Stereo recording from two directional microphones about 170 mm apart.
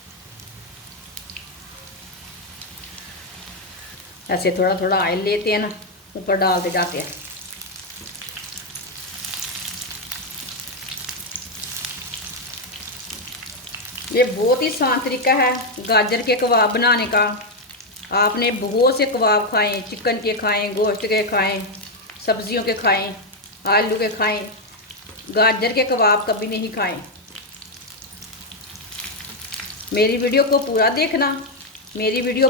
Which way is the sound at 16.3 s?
65° left (ahead or behind).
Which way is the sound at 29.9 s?
65° left (ahead or behind).